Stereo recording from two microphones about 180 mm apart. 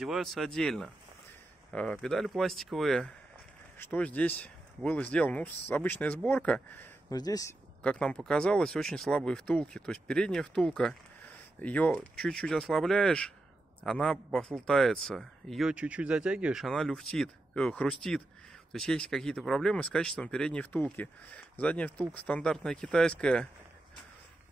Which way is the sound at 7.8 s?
5° left (ahead or behind).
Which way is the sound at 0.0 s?
Centre (ahead or behind).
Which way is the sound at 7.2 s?
20° left (ahead or behind).